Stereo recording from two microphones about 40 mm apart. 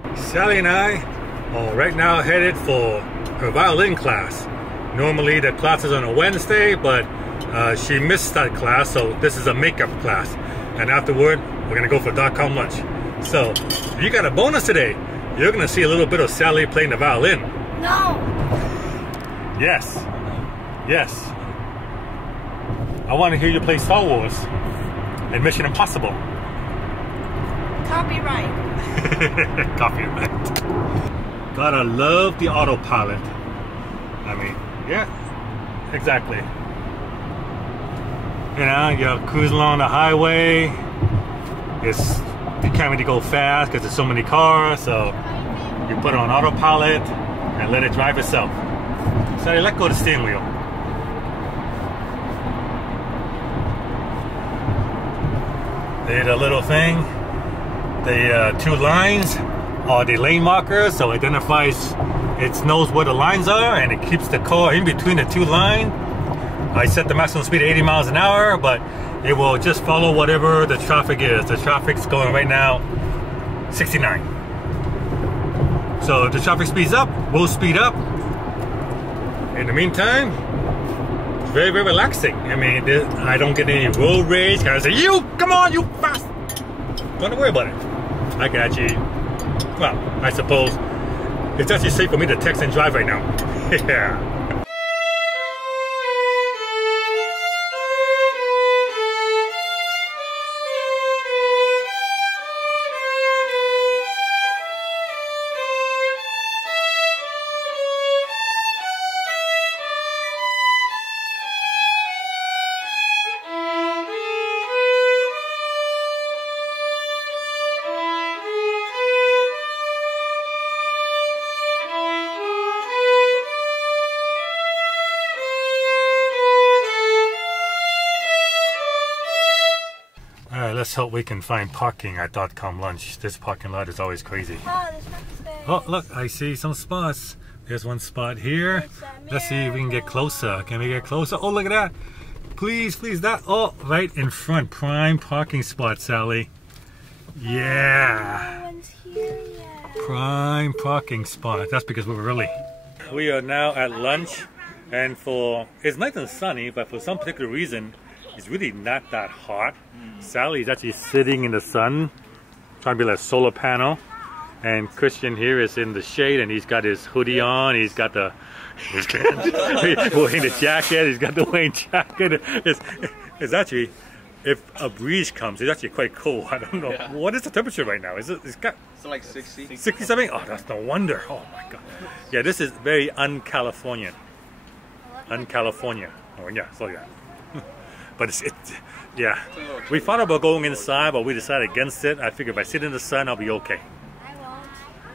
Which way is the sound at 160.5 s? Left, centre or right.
Left.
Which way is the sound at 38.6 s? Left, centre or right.
Centre.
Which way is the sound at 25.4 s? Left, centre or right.
Left.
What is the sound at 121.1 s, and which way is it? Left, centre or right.
Violin, centre.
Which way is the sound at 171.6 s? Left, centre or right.
Right.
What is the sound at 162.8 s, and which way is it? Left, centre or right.
Speech, left.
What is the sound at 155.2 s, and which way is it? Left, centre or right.
Speech, centre.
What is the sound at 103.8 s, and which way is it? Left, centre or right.
Music, centre.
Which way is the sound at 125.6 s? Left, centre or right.
Centre.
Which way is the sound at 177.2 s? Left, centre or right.
Centre.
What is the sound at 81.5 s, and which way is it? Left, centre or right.
Speech, centre.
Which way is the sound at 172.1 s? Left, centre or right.
Right.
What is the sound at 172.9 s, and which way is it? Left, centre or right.
Speech, centre.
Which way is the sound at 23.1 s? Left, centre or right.
Left.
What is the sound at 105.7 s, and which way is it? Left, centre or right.
Violin, centre.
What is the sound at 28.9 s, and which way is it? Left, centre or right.
Speech, centre.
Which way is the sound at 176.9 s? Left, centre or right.
Left.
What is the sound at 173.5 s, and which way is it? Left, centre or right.
Speech, centre.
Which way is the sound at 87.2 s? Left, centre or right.
Centre.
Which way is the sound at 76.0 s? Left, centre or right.
Centre.